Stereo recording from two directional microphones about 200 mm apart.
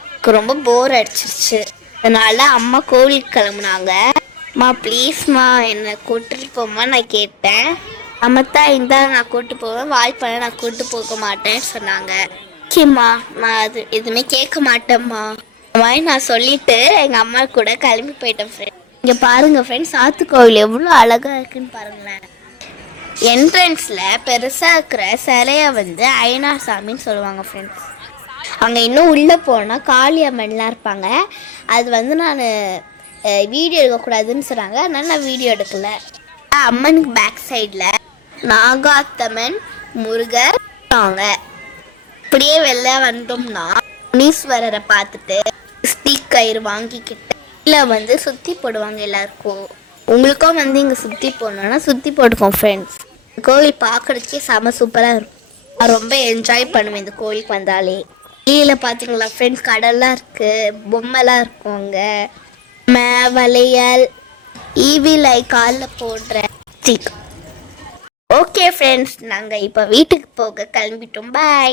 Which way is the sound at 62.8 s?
50° left (ahead or behind).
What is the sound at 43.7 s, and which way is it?
Music, 50° left (ahead or behind).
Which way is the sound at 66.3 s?
45° left (ahead or behind).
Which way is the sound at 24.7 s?
60° left (ahead or behind).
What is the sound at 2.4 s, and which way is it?
A woman's voice, 45° left (ahead or behind).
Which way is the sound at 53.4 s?
45° left (ahead or behind).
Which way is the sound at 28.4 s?
50° left (ahead or behind).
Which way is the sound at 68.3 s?
55° left (ahead or behind).